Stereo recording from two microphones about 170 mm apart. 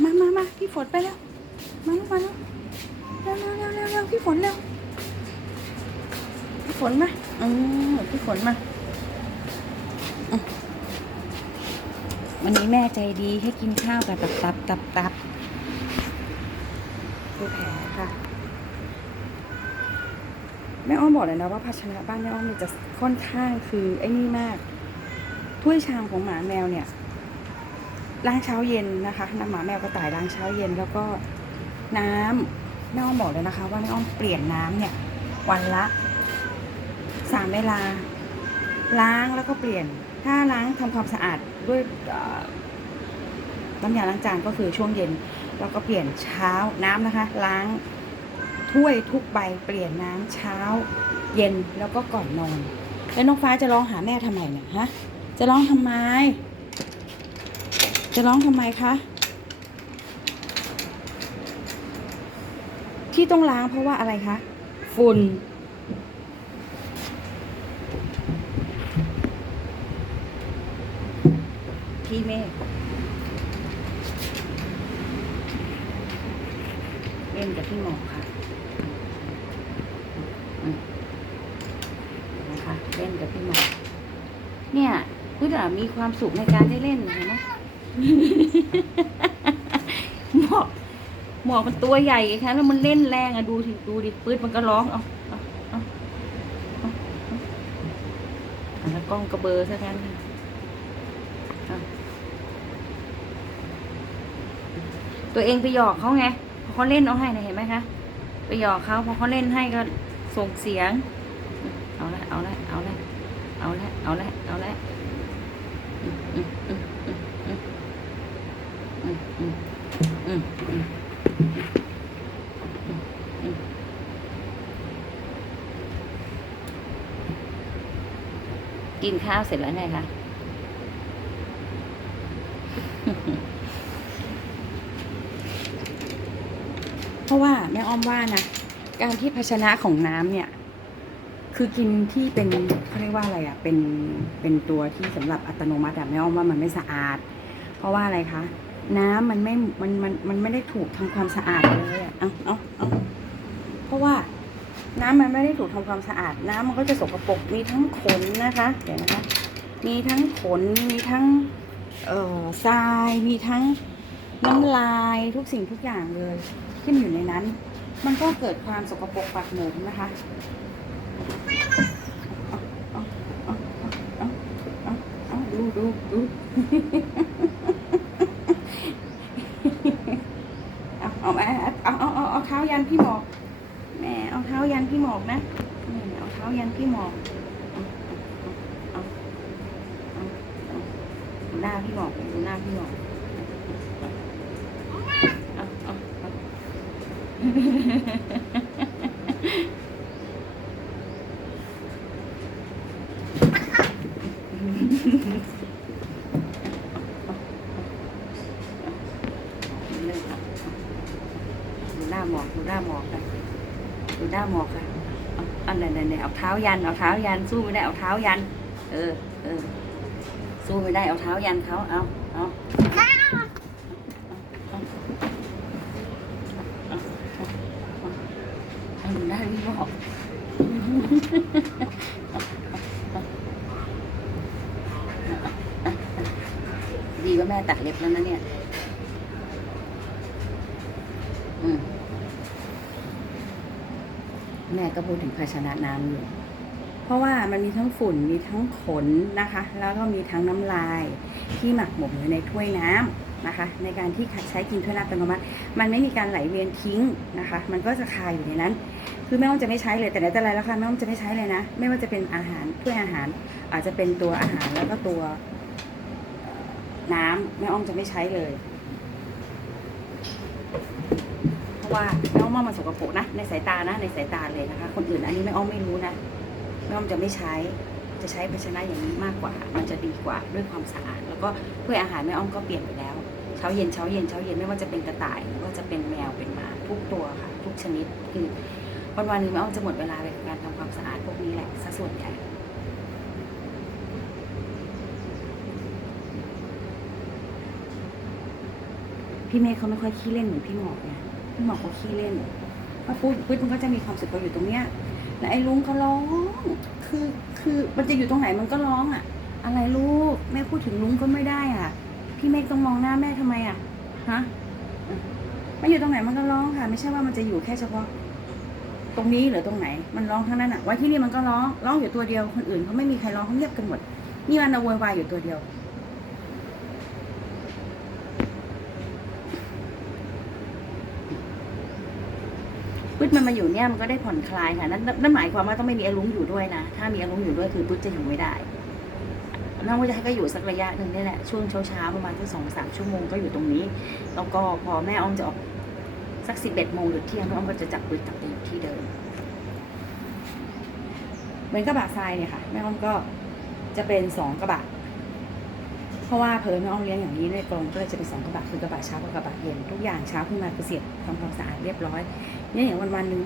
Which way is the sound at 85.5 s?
5° right (ahead or behind).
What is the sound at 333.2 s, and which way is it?
A woman's voice, 15° left (ahead or behind).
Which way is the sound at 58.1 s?
35° left (ahead or behind).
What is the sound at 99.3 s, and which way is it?
Speech, centre (ahead or behind).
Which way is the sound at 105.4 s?
Centre (ahead or behind).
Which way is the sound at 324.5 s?
20° left (ahead or behind).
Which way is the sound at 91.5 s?
5° left (ahead or behind).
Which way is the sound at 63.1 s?
15° left (ahead or behind).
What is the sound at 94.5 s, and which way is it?
A woman's voice, 5° left (ahead or behind).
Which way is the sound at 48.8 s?
15° left (ahead or behind).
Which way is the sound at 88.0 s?
5° left (ahead or behind).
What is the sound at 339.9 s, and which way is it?
Speech, 20° left (ahead or behind).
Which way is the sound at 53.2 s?
30° left (ahead or behind).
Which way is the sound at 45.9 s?
15° left (ahead or behind).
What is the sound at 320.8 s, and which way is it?
Speech, 20° left (ahead or behind).